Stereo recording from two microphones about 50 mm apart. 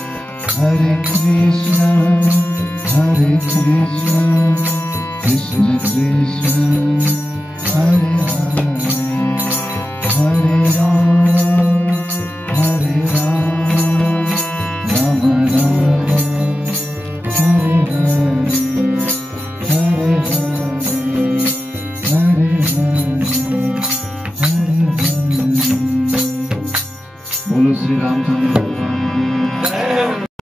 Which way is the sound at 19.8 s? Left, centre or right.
Right.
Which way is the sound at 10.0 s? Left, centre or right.
Left.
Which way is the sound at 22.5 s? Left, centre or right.
Right.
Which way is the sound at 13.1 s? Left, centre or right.
Left.